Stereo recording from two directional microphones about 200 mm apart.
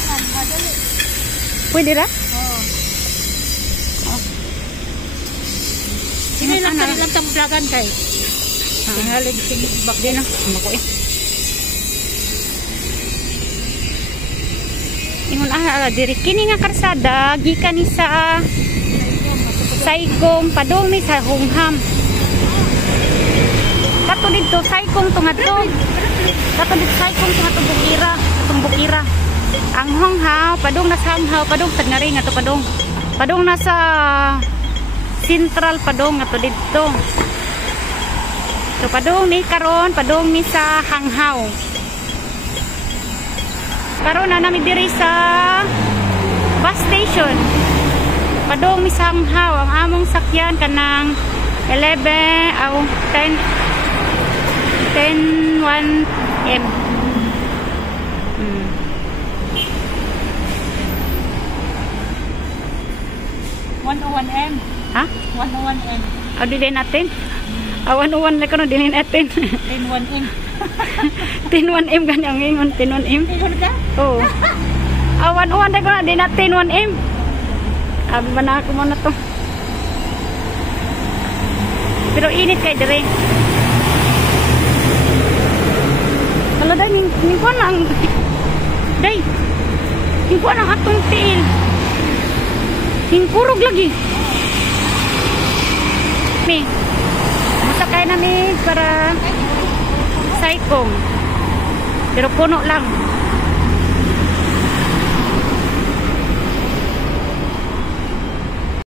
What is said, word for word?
Pwede ra? Oo. Oh. Hindi lang kanilang tamplagan kay. Ang halig sinibak din ah. Mako eh. Ingon ah, diri kini nga karsada gikan ni sa Saigong padong mi sa Hongham. Kato dito Saigong tungadto. Kato dito Saigong tungadto Bukira, atong Bukira. Ang Hongham padong na somehow padong Tagnaring ato padong. Padong nasa Central padong ato dito. So padong mi karon padong mi sa Hanghaw. Karon na nami diri sa bus station. Padong mi sa Hanghaw ang among sakyan kanang eleven aw ten ten one M. Hmm. one oh one M. Ha? one oh one M. Aw di din natin. Ah, one oh one na kono din natin. ten one M. ten one M gani ang ingon ten one M. Ingon ka? Oo. Ah, one oh one na kono din natin ten one M. Abi ba na ako muna to. Pero init kay dire. Kalau dah ni ni ko nang day. Ni ko nang atong tiil. Hingkurog lagi. Mi. Masakay na ni para Saigong. Pero puno lang.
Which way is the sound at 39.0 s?
Centre (ahead or behind).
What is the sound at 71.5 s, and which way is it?
Speech, centre (ahead or behind).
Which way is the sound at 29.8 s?
10° left (ahead or behind).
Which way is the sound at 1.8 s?
15° left (ahead or behind).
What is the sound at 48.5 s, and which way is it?
Speech, 5° left (ahead or behind).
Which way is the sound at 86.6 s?
15° left (ahead or behind).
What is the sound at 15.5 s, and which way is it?
Speech, centre (ahead or behind).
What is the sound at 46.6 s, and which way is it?
Speech, 5° left (ahead or behind).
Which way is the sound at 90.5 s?
Centre (ahead or behind).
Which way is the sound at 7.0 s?
60° left (ahead or behind).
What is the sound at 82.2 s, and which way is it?
Speech, 5° left (ahead or behind).